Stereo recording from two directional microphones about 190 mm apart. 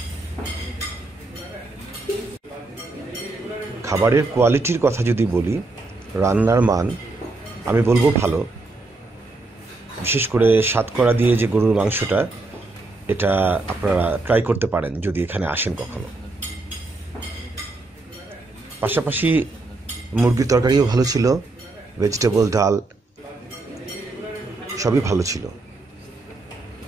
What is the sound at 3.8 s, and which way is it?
Speech, 15° right (ahead or behind).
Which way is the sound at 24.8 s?
15° right (ahead or behind).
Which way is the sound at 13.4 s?
10° right (ahead or behind).